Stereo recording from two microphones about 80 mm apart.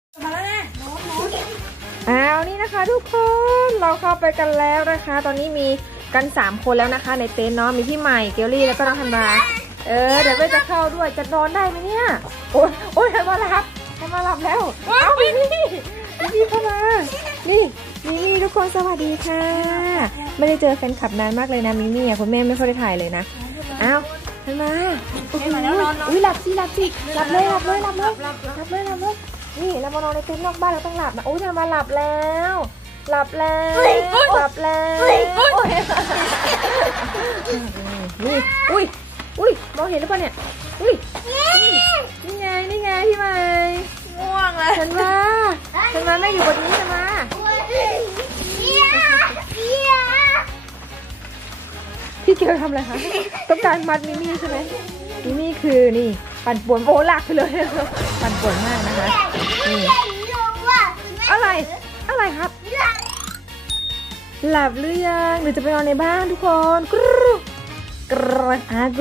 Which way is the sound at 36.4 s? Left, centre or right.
Centre.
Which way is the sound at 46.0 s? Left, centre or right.
Right.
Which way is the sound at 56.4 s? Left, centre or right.
Centre.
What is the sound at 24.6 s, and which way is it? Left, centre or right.
Speech, right.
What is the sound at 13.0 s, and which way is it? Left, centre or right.
A child's voice, right.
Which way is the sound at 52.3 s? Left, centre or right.
Centre.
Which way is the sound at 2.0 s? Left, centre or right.
Right.